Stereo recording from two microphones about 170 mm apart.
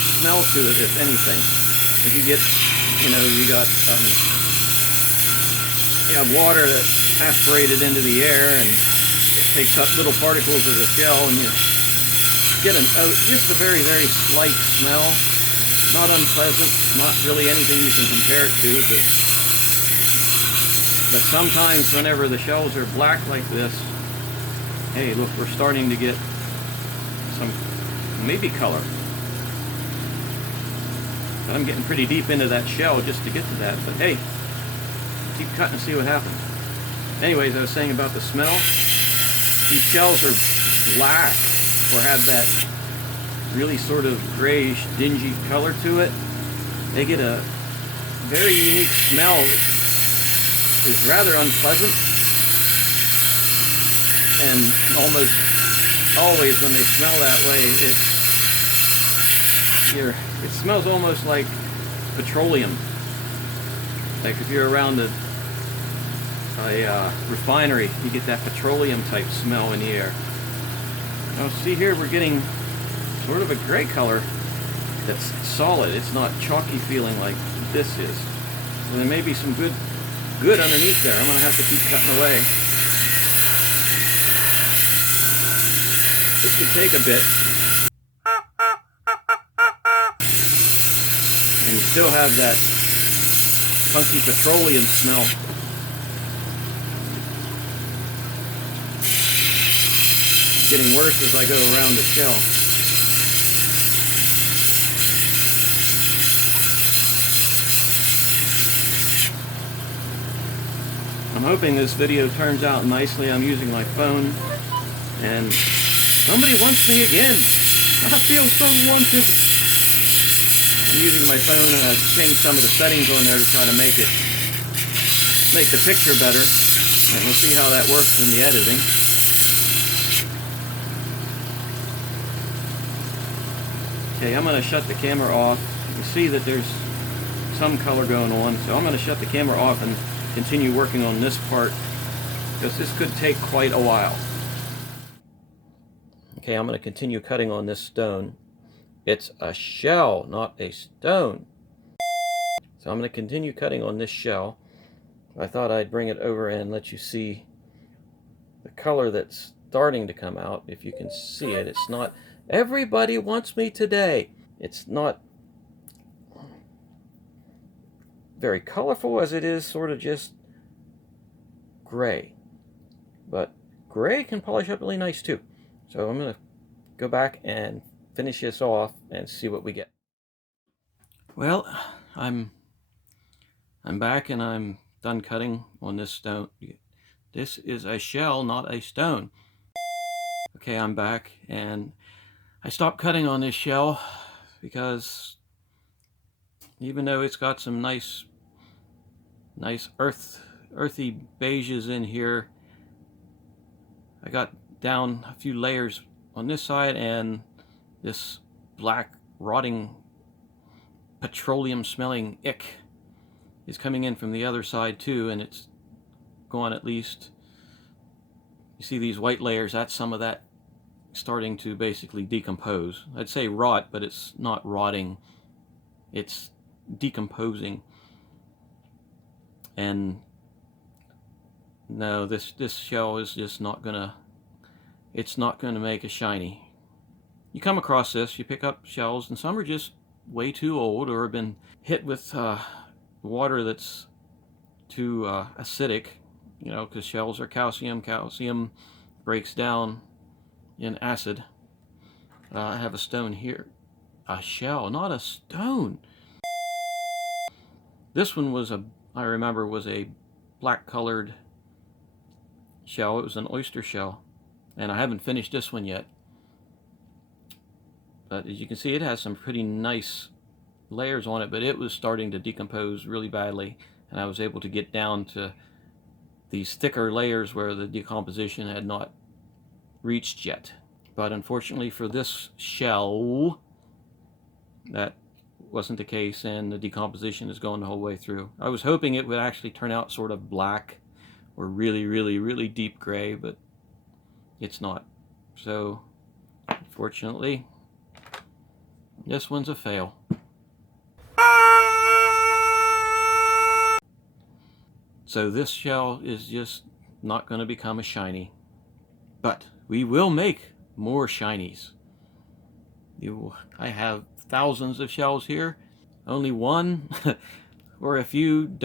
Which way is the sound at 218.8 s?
35° left (ahead or behind).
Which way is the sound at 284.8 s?
30° left (ahead or behind).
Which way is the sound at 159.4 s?
25° left (ahead or behind).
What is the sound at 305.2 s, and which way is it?
A man's voice, 35° left (ahead or behind).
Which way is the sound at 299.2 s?
35° left (ahead or behind).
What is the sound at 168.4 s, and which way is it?
Speech, 20° left (ahead or behind).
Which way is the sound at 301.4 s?
Centre (ahead or behind).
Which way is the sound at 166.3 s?
20° left (ahead or behind).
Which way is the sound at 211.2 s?
35° left (ahead or behind).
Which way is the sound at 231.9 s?
35° left (ahead or behind).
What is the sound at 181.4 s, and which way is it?
Speech, 40° left (ahead or behind).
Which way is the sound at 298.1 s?
10° left (ahead or behind).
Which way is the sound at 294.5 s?
35° left (ahead or behind).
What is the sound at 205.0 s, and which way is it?
Speech, 35° left (ahead or behind).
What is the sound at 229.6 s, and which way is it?
Speech, 35° left (ahead or behind).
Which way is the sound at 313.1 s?
45° left (ahead or behind).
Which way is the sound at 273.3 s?
30° left (ahead or behind).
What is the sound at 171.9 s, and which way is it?
Speech, 20° left (ahead or behind).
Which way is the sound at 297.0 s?
35° left (ahead or behind).